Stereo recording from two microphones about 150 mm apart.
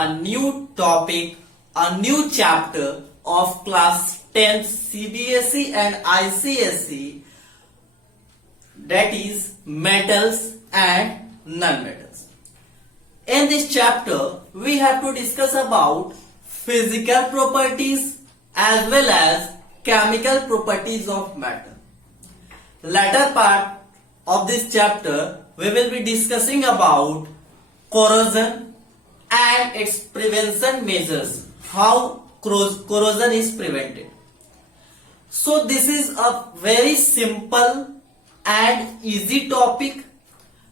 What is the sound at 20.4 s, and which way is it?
Speech, 20° right (ahead or behind).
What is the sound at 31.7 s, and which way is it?
A man's voice, 10° right (ahead or behind).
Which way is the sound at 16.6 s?
Centre (ahead or behind).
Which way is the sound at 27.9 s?
15° right (ahead or behind).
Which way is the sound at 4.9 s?
10° right (ahead or behind).